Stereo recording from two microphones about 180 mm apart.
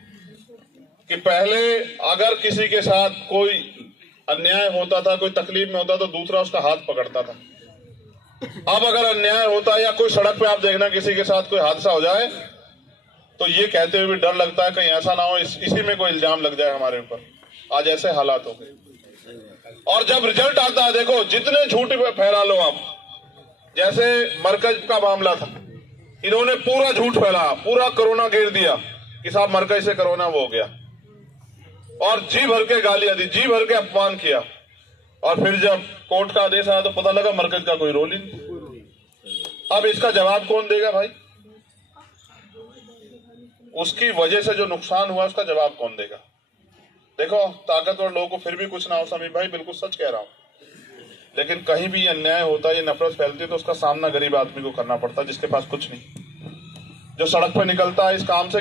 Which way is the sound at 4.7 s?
10° right (ahead or behind).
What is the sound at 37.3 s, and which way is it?
A man's voice, 10° right (ahead or behind).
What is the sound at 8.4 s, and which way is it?
A man's voice, 10° right (ahead or behind).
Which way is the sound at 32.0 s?
10° right (ahead or behind).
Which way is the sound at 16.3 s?
20° right (ahead or behind).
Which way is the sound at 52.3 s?
30° right (ahead or behind).